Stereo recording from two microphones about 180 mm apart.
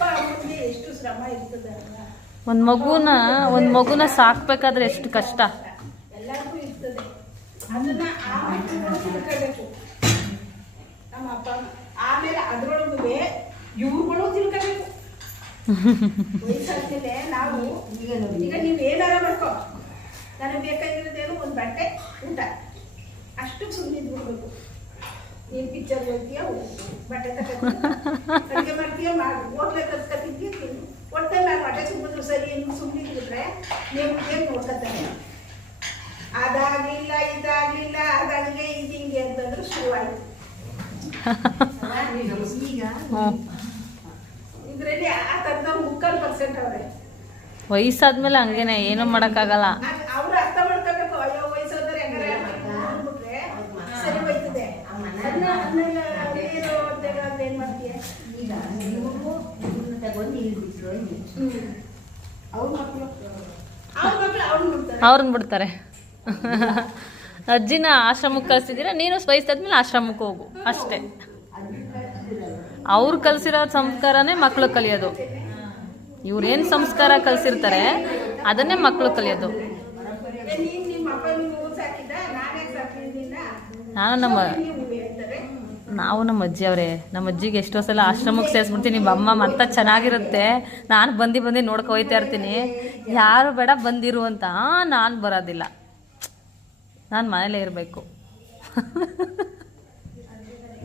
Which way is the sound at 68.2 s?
25° left (ahead or behind).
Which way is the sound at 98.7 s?
15° left (ahead or behind).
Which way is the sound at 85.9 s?
10° left (ahead or behind).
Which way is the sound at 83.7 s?
15° left (ahead or behind).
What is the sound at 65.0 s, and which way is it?
A woman's voice, 5° right (ahead or behind).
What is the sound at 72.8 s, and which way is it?
A woman's voice, centre (ahead or behind).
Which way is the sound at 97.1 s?
10° left (ahead or behind).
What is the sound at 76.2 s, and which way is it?
A woman's voice, 15° left (ahead or behind).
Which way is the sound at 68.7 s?
5° left (ahead or behind).